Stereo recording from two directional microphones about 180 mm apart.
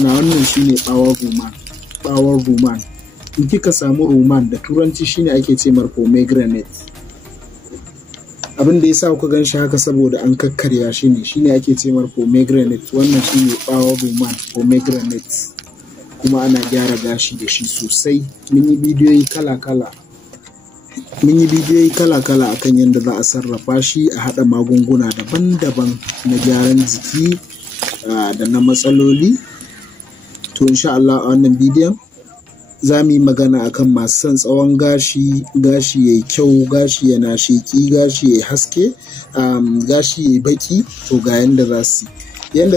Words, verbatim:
na wannan shine bawon roman, bawon roman. In kika samu roman da turanci shine ake ce mar pomegranate. Abin da yasa kuka ganshi haka saboda an kakkarya shi ne, shine ake ce mar pomegranate. Wannan shine bawon roman, pomegranate. Kuma ana gyara gashi da shi sosai. Mun yi bidiyoyi kala-kala. Mun yi bidiyoyi kala-kala akan yadda za a sarrafa shi a haɗa magunguna daban-daban na gyaran jiki da na matsaloli. To insha Allah a wannan bidiyon za mu yi magana akan masu son tsawon gashi, gashi yayi kyau, gashi yana sheƙi, gashi yayi haske, gashi yayi baki, to ga yanda za su yi.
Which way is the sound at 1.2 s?
5° right (ahead or behind).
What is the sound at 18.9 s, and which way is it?
Speech, 10° left (ahead or behind).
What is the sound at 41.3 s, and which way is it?
Speech, 25° left (ahead or behind).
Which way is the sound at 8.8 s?
10° left (ahead or behind).